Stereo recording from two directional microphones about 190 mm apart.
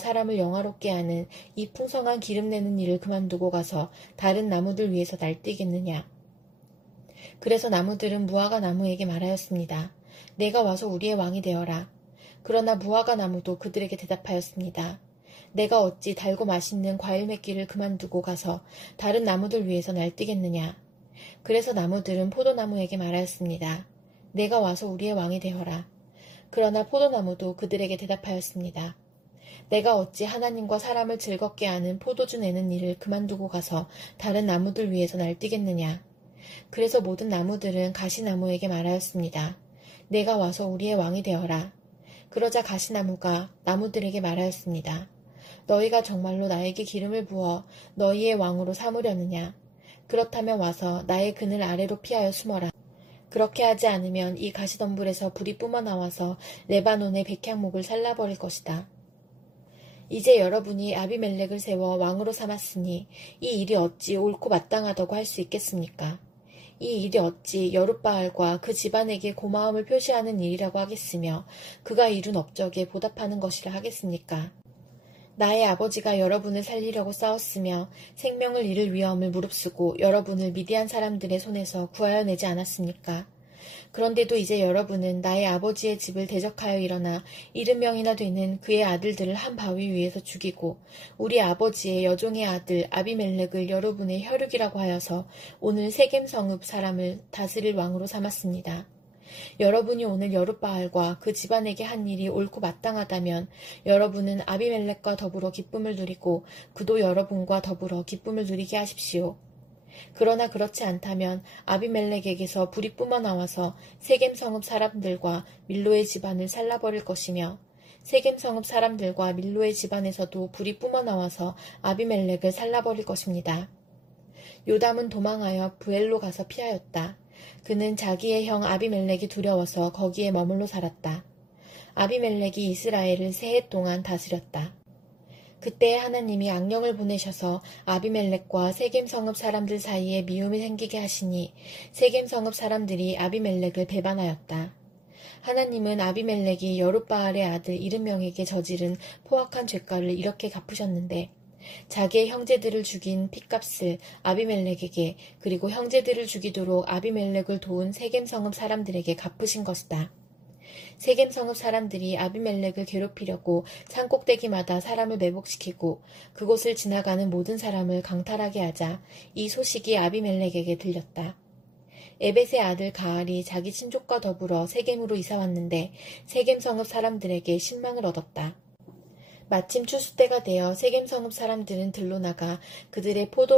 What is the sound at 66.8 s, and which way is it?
A woman's voice, 35° left (ahead or behind).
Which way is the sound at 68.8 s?
40° left (ahead or behind).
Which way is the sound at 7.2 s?
40° left (ahead or behind).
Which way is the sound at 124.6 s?
35° left (ahead or behind).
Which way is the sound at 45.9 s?
40° left (ahead or behind).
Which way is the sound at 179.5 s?
40° left (ahead or behind).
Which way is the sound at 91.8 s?
40° left (ahead or behind).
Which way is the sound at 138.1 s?
40° left (ahead or behind).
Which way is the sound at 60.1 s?
40° left (ahead or behind).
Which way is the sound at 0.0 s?
40° left (ahead or behind).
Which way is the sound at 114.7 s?
40° left (ahead or behind).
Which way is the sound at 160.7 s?
40° left (ahead or behind).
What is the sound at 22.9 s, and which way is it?
A woman's voice, 40° left (ahead or behind).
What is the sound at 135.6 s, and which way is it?
Speech, 35° left (ahead or behind).